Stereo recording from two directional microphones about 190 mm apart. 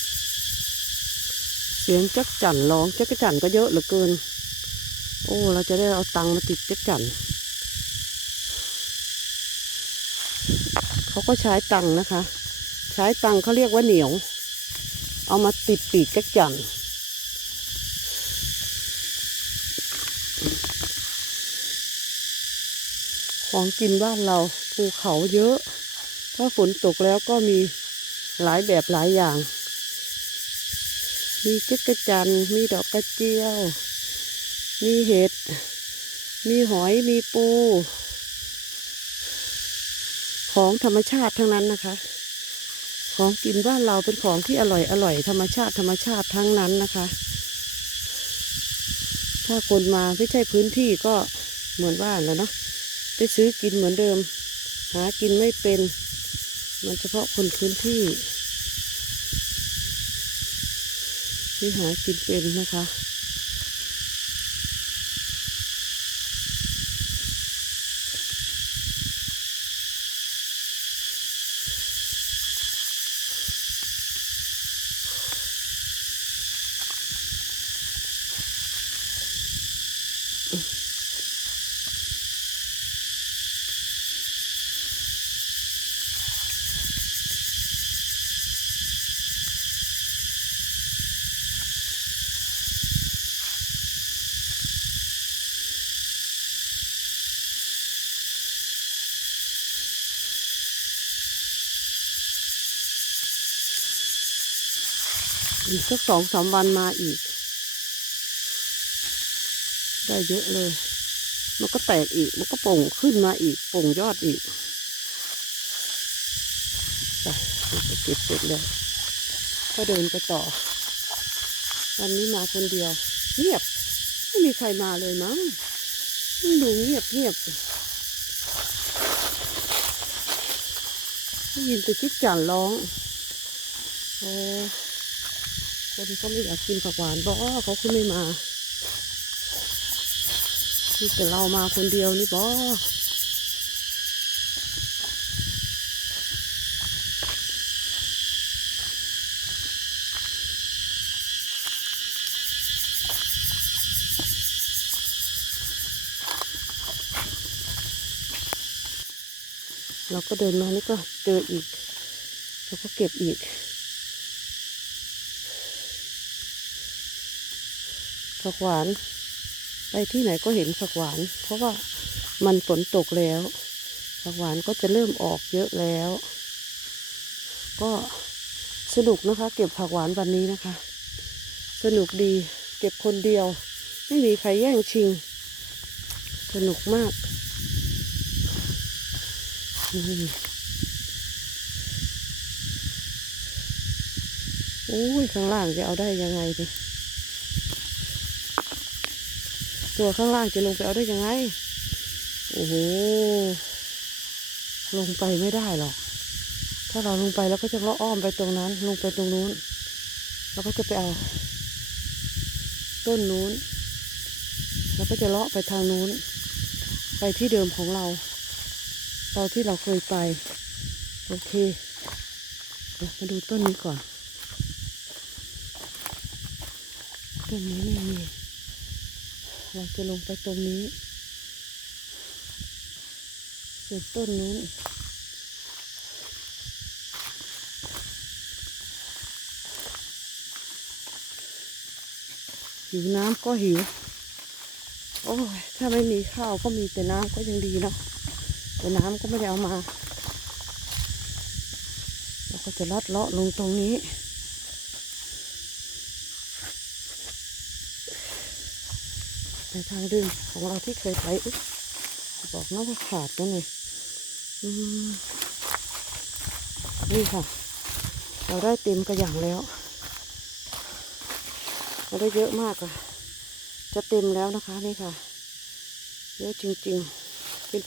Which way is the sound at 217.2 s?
Centre (ahead or behind).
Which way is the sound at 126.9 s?
55° right (ahead or behind).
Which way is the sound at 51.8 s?
50° right (ahead or behind).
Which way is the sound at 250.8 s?
25° right (ahead or behind).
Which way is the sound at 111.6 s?
25° right (ahead or behind).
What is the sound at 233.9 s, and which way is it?
Speech, 25° right (ahead or behind).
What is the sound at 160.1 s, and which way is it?
Speech, 15° right (ahead or behind).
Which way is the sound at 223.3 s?
25° right (ahead or behind).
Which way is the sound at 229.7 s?
15° right (ahead or behind).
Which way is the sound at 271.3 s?
20° right (ahead or behind).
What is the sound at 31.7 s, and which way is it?
Cricket, 25° right (ahead or behind).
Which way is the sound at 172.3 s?
5° left (ahead or behind).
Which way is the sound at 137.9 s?
25° right (ahead or behind).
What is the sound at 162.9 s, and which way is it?
Speech, 5° left (ahead or behind).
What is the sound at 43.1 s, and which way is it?
Cricket, 50° right (ahead or behind).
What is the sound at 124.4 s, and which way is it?
Speech, 45° right (ahead or behind).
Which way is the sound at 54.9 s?
40° right (ahead or behind).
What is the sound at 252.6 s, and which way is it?
Speech, 15° right (ahead or behind).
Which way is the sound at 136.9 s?
35° right (ahead or behind).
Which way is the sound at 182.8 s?
25° right (ahead or behind).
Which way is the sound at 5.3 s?
20° right (ahead or behind).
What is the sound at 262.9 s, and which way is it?
Cricket, 20° right (ahead or behind).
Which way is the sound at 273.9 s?
5° right (ahead or behind).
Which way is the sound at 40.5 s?
35° right (ahead or behind).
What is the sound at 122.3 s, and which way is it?
Cricket, 30° right (ahead or behind).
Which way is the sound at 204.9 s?
5° right (ahead or behind).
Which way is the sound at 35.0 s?
25° right (ahead or behind).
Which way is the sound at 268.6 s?
Centre (ahead or behind).